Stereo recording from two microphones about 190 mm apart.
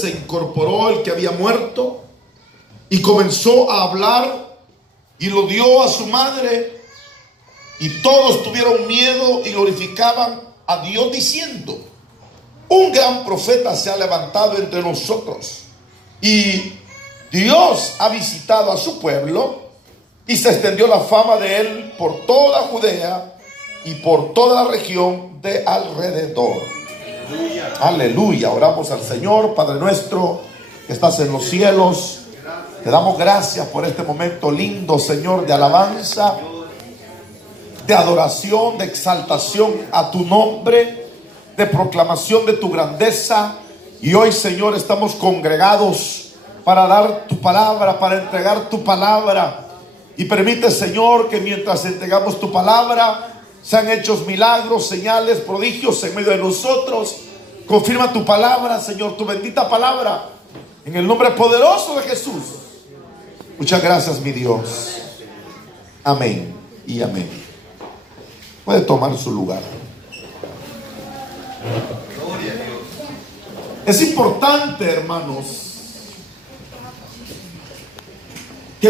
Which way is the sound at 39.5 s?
10° left (ahead or behind).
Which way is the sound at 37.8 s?
20° left (ahead or behind).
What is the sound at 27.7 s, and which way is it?
A man's voice, 5° left (ahead or behind).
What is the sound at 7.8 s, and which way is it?
Speech, 5° right (ahead or behind).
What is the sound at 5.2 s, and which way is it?
Speech, 5° right (ahead or behind).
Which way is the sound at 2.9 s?
5° left (ahead or behind).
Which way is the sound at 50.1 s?
15° left (ahead or behind).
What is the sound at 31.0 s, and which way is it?
Speech, 25° left (ahead or behind).